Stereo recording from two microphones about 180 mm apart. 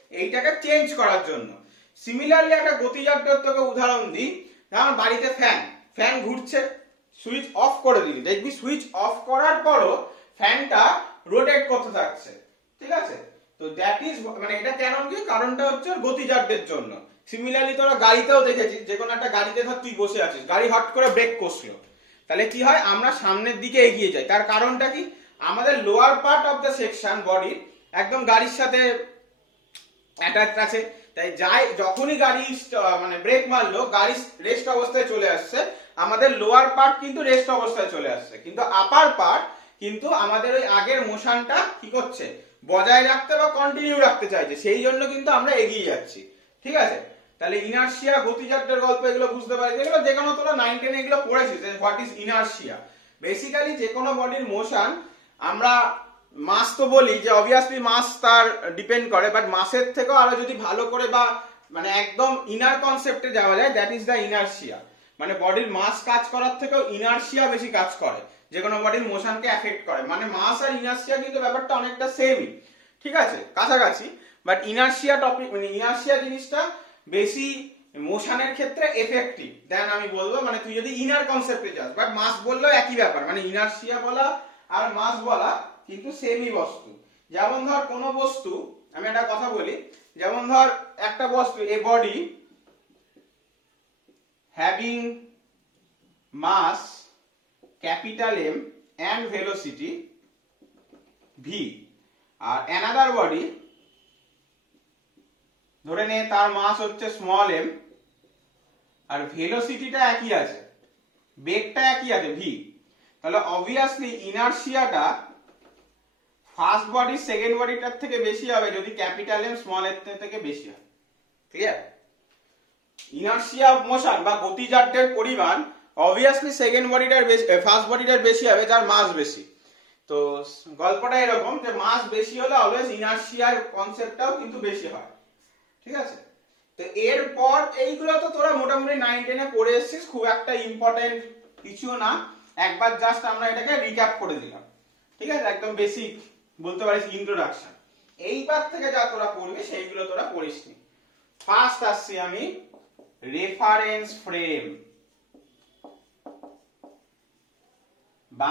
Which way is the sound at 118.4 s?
Centre (ahead or behind).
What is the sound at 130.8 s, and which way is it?
Speech, 5° right (ahead or behind).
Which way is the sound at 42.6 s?
65° left (ahead or behind).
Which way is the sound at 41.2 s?
65° left (ahead or behind).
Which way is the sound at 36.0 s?
15° left (ahead or behind).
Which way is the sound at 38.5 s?
15° left (ahead or behind).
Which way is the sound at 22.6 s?
60° left (ahead or behind).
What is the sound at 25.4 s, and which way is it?
A man's voice, 45° left (ahead or behind).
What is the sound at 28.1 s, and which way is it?
Speech, 60° left (ahead or behind).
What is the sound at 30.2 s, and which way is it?
Speech, 65° left (ahead or behind).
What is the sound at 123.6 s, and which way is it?
Speech, 35° left (ahead or behind).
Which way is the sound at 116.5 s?
Centre (ahead or behind).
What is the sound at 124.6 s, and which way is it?
A man's voice, centre (ahead or behind).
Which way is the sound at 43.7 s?
50° left (ahead or behind).